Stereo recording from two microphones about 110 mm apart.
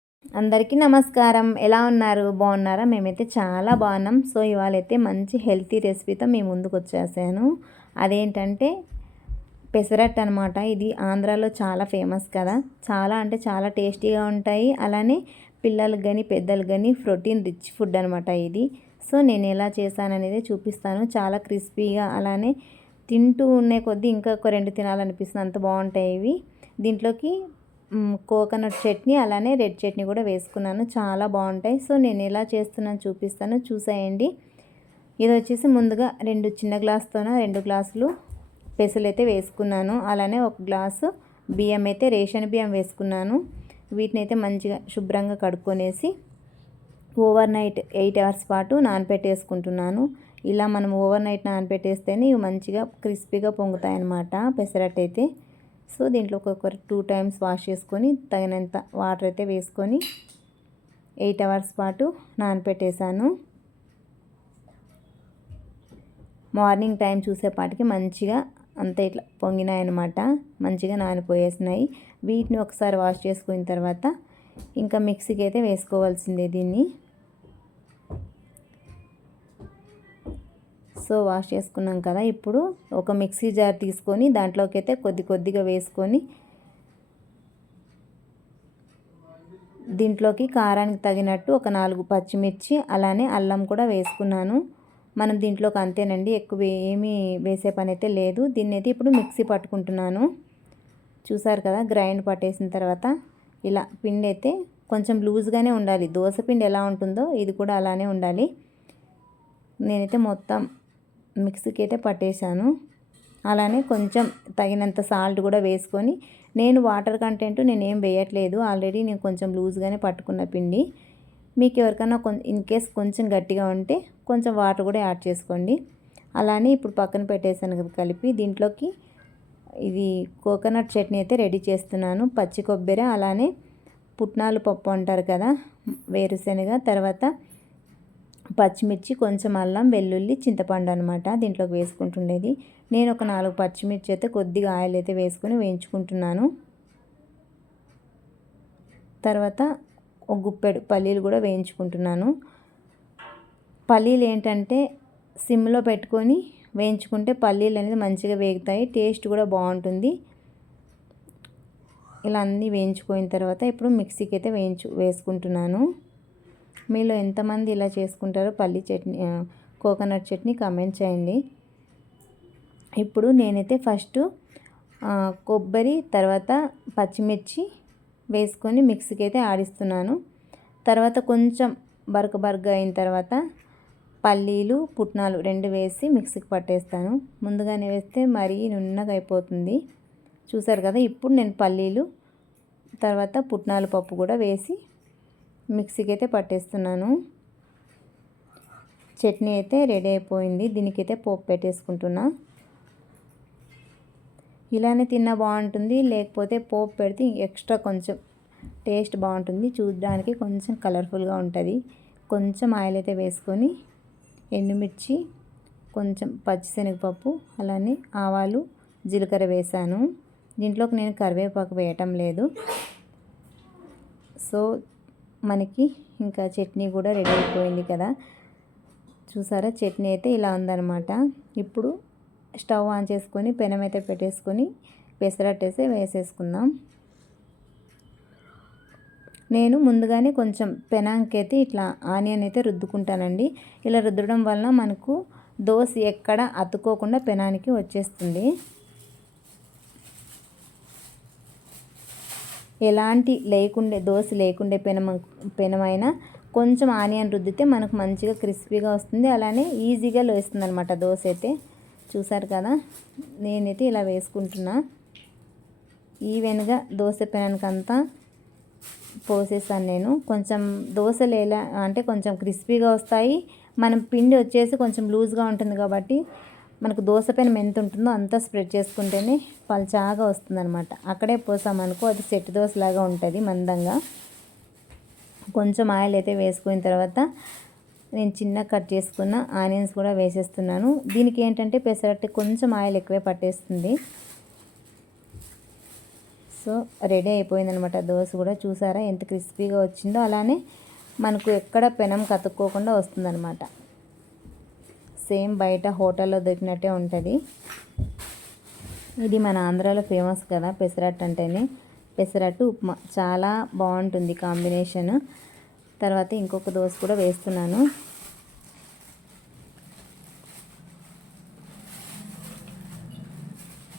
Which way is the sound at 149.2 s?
20° left (ahead or behind).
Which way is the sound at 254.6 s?
20° left (ahead or behind).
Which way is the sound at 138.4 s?
20° left (ahead or behind).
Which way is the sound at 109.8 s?
20° left (ahead or behind).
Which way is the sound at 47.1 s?
15° left (ahead or behind).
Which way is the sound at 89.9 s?
20° left (ahead or behind).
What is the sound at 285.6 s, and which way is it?
A woman's voice, 20° left (ahead or behind).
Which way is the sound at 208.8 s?
20° left (ahead or behind).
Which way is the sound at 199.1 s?
25° left (ahead or behind).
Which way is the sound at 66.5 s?
20° left (ahead or behind).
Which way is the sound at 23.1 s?
20° left (ahead or behind).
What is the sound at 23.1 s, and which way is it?
A woman's voice, 15° left (ahead or behind).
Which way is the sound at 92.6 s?
20° left (ahead or behind).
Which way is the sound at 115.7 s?
20° left (ahead or behind).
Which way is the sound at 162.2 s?
20° left (ahead or behind).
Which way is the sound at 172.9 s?
20° left (ahead or behind).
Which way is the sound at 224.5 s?
25° left (ahead or behind).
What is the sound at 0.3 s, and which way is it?
A woman's voice, 30° left (ahead or behind).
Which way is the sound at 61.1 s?
20° left (ahead or behind).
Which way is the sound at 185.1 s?
20° left (ahead or behind).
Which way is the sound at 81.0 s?
20° left (ahead or behind).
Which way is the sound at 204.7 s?
20° left (ahead or behind).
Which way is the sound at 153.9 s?
20° left (ahead or behind).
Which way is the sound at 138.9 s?
20° left (ahead or behind).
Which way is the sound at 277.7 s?
20° left (ahead or behind).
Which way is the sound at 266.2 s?
20° left (ahead or behind).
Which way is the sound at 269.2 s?
30° left (ahead or behind).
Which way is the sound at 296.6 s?
25° left (ahead or behind).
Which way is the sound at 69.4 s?
20° left (ahead or behind).